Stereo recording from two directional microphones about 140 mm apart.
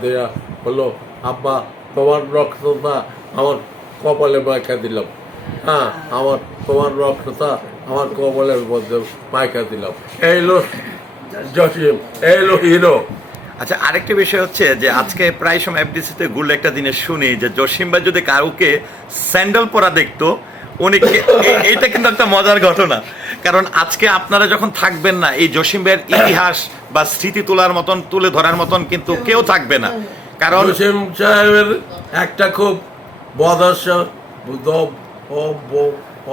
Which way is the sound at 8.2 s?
30° right (ahead or behind).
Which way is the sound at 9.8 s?
10° left (ahead or behind).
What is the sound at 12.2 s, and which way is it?
A man's voice, 10° left (ahead or behind).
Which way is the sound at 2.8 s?
35° right (ahead or behind).